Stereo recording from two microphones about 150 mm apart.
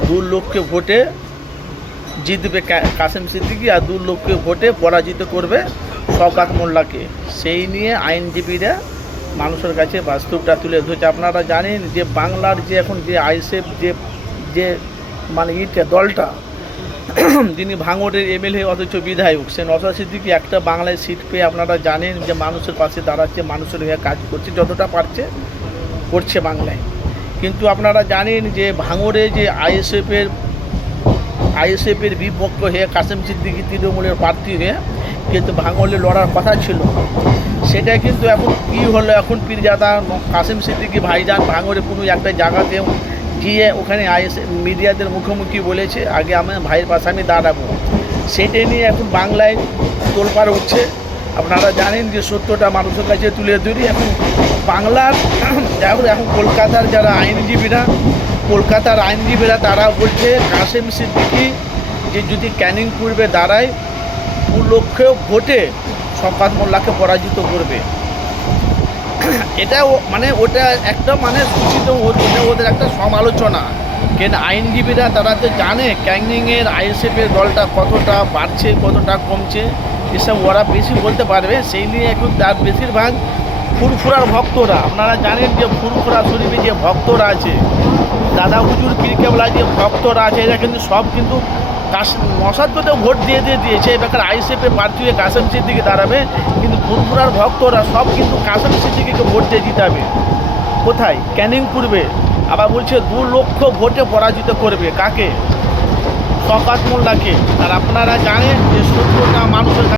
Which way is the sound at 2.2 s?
10° right (ahead or behind).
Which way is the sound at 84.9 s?
10° right (ahead or behind).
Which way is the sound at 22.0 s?
10° right (ahead or behind).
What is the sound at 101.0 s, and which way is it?
Speech, 15° right (ahead or behind).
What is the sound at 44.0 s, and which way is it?
Speech, 10° right (ahead or behind).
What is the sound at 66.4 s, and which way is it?
Speech, 10° right (ahead or behind).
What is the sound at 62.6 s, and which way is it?
Speech, 10° right (ahead or behind).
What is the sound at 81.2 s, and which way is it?
Speech, 5° left (ahead or behind).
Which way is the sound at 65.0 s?
5° right (ahead or behind).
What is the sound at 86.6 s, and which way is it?
Speech, 15° right (ahead or behind).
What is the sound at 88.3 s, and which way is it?
Vehicle, 15° right (ahead or behind).